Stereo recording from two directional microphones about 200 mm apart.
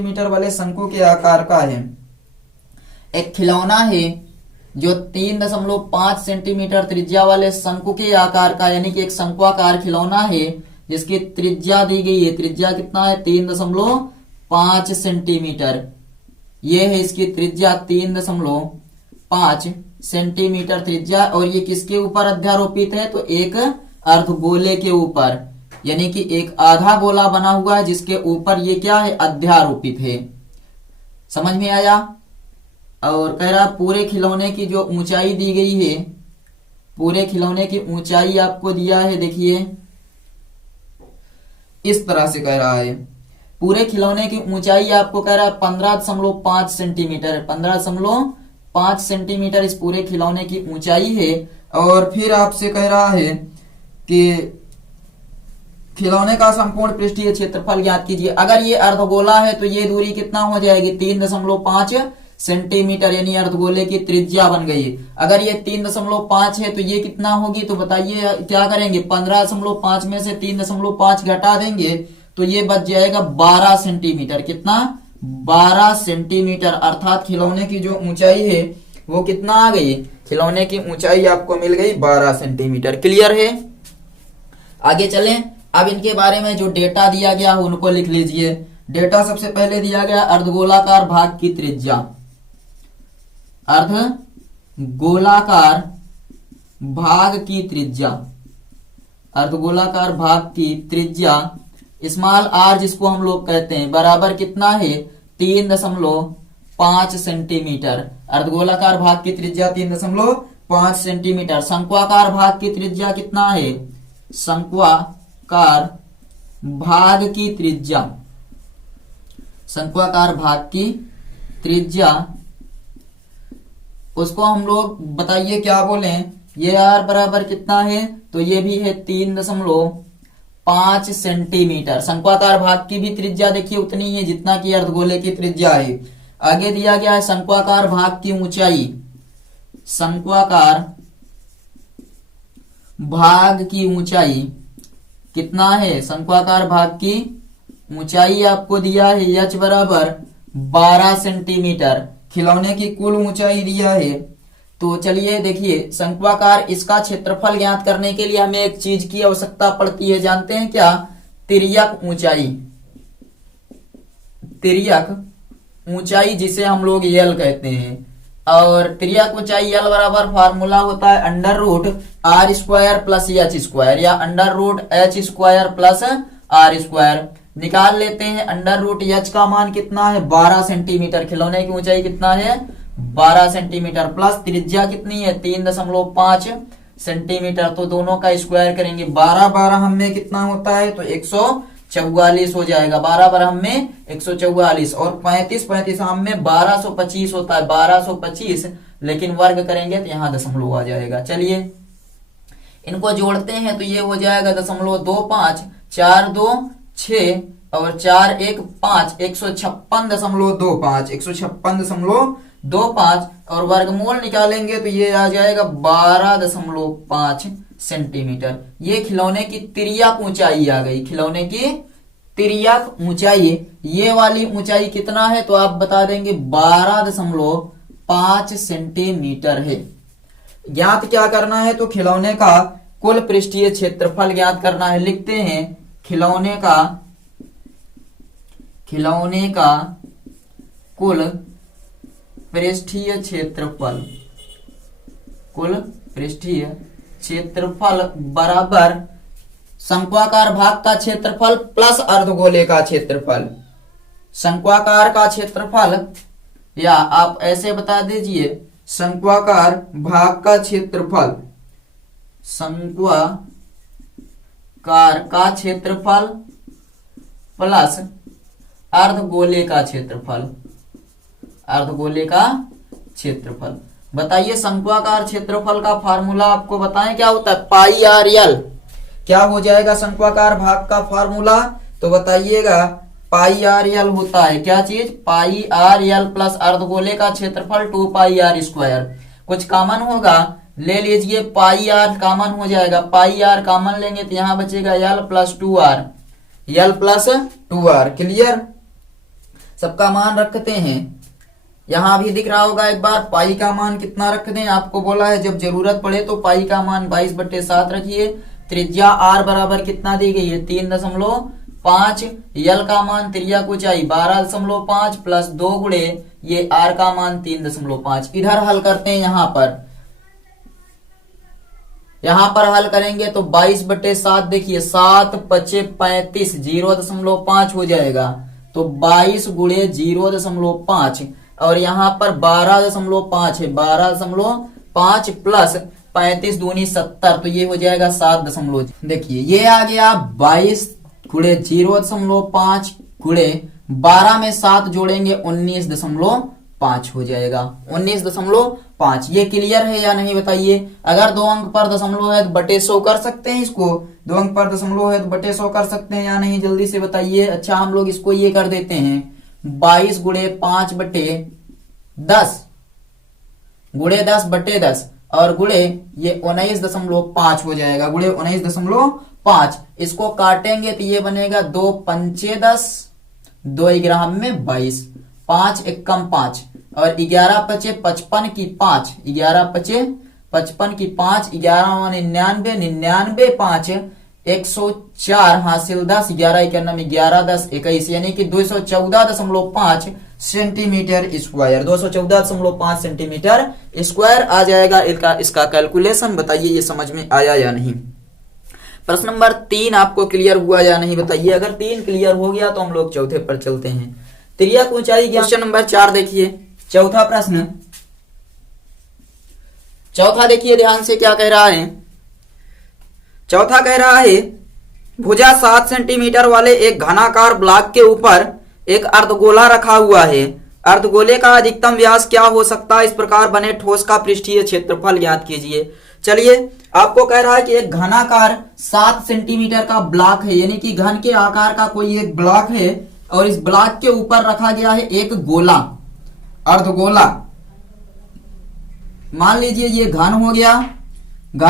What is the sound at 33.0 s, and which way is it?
Speech, 20° left (ahead or behind).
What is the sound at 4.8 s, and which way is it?
Speech, 20° left (ahead or behind).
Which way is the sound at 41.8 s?
20° left (ahead or behind).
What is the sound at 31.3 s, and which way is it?
Speech, 20° left (ahead or behind).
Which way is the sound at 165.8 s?
10° left (ahead or behind).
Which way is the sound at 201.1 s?
Centre (ahead or behind).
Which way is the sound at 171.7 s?
15° left (ahead or behind).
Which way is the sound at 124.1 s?
20° left (ahead or behind).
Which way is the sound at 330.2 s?
25° left (ahead or behind).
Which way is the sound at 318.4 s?
15° left (ahead or behind).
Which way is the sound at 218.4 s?
Centre (ahead or behind).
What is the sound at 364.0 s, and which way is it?
Speech, 15° left (ahead or behind).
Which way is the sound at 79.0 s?
35° left (ahead or behind).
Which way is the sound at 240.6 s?
10° right (ahead or behind).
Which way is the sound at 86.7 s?
25° left (ahead or behind).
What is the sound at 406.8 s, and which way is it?
Speech, 5° left (ahead or behind).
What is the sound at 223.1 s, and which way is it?
Speech, 15° left (ahead or behind).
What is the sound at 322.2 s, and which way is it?
Speech, 20° left (ahead or behind).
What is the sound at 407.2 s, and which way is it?
Speech, 15° left (ahead or behind).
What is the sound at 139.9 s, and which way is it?
Speech, 25° left (ahead or behind).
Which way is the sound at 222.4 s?
Centre (ahead or behind).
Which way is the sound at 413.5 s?
5° right (ahead or behind).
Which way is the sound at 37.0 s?
20° left (ahead or behind).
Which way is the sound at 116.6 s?
20° left (ahead or behind).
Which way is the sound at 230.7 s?
15° left (ahead or behind).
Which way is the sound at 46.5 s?
20° left (ahead or behind).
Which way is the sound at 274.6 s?
5° right (ahead or behind).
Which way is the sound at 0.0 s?
20° left (ahead or behind).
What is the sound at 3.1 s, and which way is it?
Speech, 20° left (ahead or behind).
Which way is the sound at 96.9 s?
20° left (ahead or behind).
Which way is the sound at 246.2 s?
5° right (ahead or behind).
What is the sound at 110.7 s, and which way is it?
Speech, 25° left (ahead or behind).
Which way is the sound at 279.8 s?
20° left (ahead or behind).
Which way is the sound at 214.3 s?
Centre (ahead or behind).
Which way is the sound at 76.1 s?
25° left (ahead or behind).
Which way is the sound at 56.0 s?
20° left (ahead or behind).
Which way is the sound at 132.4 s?
30° left (ahead or behind).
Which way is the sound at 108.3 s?
30° left (ahead or behind).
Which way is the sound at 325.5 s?
10° left (ahead or behind).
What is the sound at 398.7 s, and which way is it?
Speech, 10° left (ahead or behind).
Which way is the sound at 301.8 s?
10° left (ahead or behind).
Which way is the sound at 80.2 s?
10° left (ahead or behind).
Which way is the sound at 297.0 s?
25° left (ahead or behind).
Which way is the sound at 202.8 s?
Centre (ahead or behind).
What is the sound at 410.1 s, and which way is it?
Speech, 30° left (ahead or behind).